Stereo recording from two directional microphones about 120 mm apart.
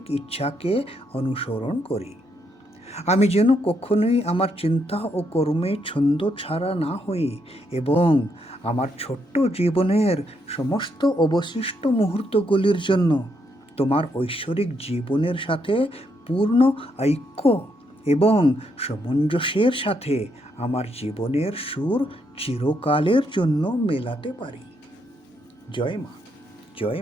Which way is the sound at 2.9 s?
65° left (ahead or behind).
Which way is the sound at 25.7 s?
40° left (ahead or behind).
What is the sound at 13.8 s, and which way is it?
Speech, 55° left (ahead or behind).